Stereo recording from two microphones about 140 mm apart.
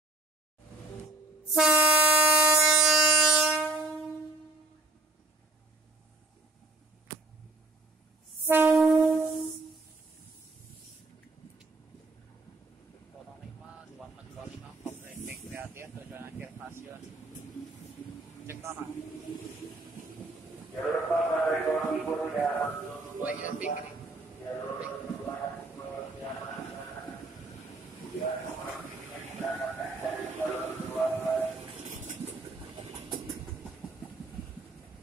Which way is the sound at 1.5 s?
5° right (ahead or behind).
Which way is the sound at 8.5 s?
15° right (ahead or behind).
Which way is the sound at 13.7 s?
5° right (ahead or behind).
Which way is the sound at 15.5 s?
15° right (ahead or behind).